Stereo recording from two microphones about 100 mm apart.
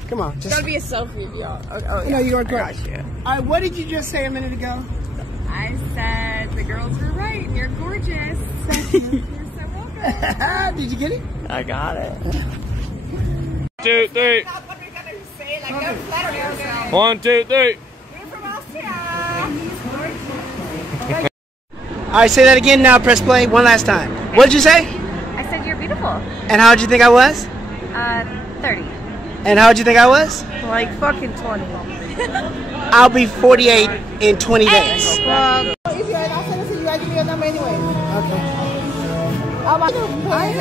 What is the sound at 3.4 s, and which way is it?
Speech, 30° right (ahead or behind).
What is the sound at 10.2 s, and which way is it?
Speech, 30° right (ahead or behind).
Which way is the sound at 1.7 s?
35° right (ahead or behind).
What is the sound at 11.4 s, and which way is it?
Speech, 15° left (ahead or behind).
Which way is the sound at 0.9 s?
75° right (ahead or behind).